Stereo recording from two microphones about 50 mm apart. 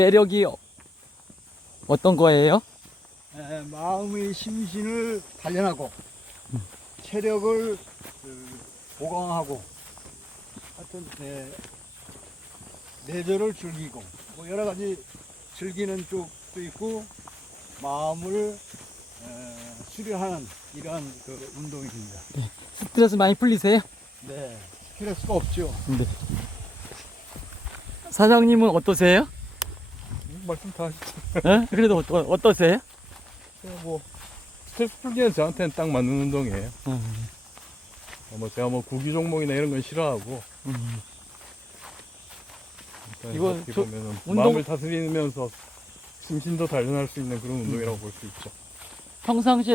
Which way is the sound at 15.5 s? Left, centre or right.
Centre.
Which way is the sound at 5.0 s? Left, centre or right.
Centre.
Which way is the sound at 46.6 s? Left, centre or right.
Left.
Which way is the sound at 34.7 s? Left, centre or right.
Left.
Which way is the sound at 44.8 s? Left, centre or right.
Left.